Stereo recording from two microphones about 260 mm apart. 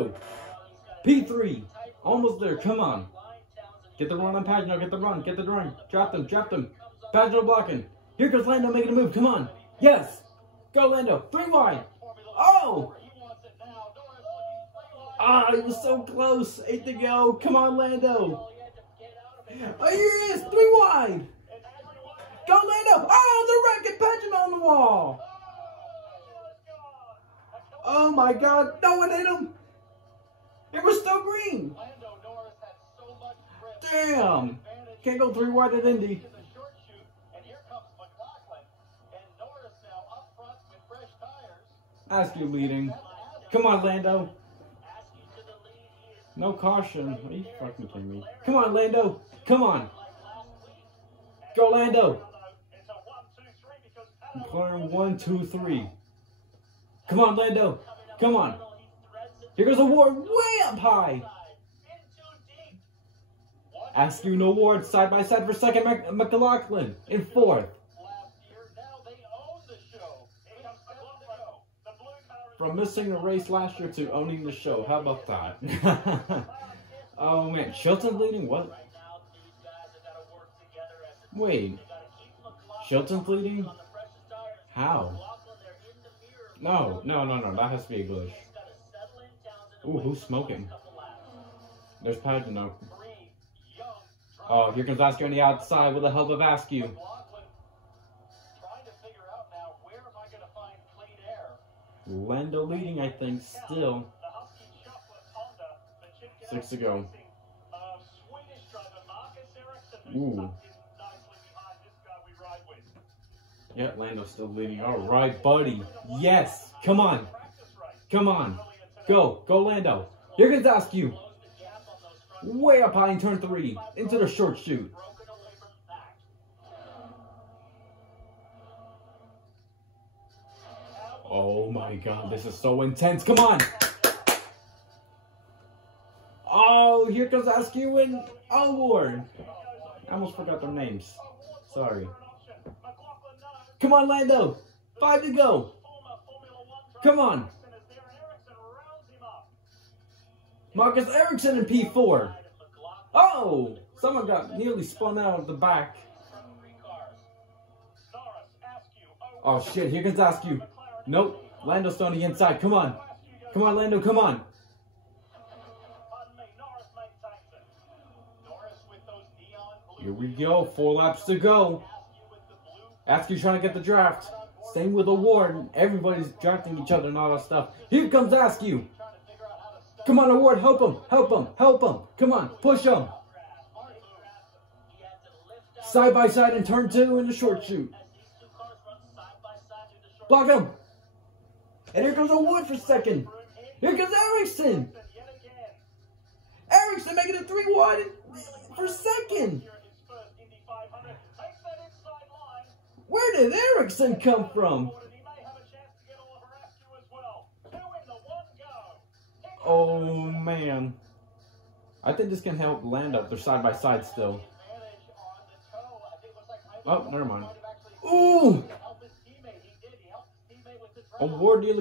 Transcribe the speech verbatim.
P three. Almost there. Come on. Get the run on Pagano. Get the run. Get the run. Drop them. Drop them. Pagano blocking. Here goes Lando making a move. Come on. Yes. Go Lando. Three wide. Oh. Ah, he was so close. Eight to go. Come on, Lando. Oh, here he is. Three wide. Go Lando. Oh, the wreck and Pagano on the wall. Oh my God. No one hit him. It was still green. Damn. Can't go three wide at Indy. Askew leading. Come on, Lando. No caution. Are you fucking kidding me? Come on, Lando. Come on. Go, Lando. McLaren one, two, three. Come on, Lando. Come on. Here goes a Ward way up high. Askew and Ward side by side for second. Mc McLaughlin in fourth. From missing the race last year to owning the show. How about that? Oh man, Chilton leading? What? Wait. Chilton leading? How? No, no, no, no. That has to be a glitch. Ooh, who's smoking? There's Pagano. Oh, here comes Askew on the outside with the help of Askew. Lando leading, I think, still. Six to go. Ooh. Yeah, Lando's still leading. All right, buddy. Yes. Come on. Come on. Go. Go, Lando. Here comes Askew. Way up high in turn three. Into the short chute. Oh my God, this is so intense. Come on. Oh, here comes Askew and Ward. I almost forgot their names. Sorry. Come on, Lando. Five to go. Come on. Marcus Ericsson in P four. Oh, someone got nearly spun out of the back. Oh shit, here comes Askew. Nope, Lando's on the inside. Come on. Come on, Lando, come on. Here we go, four laps to go. Askew trying to get the draft. Same with Ward. Everybody's drafting each other and all that stuff. Here comes Askew. Come on, Ward, help him, help him, help him. Come on, push him. Side by side in turn two in the short chute. Block him. And here comes Ward for second. Here comes Ericsson. Ericsson making it three wide for second. Where did Ericsson come from? Oh man. I think this can help Lando. They're side by side still. Oh, never mind. Ooh! Ward nearly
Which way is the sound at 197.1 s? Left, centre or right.
Right.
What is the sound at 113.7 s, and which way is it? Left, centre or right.
Speech, right.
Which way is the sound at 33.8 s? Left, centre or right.
Right.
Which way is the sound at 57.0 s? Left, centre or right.
Right.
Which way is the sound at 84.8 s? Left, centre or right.
Right.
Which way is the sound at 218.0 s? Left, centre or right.
Right.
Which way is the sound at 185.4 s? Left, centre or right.
Centre.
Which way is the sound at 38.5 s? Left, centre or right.
Centre.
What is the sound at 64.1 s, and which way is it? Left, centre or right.
Speech, right.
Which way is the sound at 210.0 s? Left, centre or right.
Right.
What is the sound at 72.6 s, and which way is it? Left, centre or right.
A man's voice, right.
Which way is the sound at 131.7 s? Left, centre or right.
Right.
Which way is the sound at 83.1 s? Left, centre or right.
Right.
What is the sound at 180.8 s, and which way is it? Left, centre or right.
A man's voice, right.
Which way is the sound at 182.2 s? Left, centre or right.
Right.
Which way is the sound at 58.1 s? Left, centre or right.
Right.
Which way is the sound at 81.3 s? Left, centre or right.
Right.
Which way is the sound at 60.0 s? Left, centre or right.
Right.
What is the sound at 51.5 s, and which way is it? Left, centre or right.
A man's voice, right.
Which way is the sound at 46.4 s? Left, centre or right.
Right.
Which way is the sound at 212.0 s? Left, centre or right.
Right.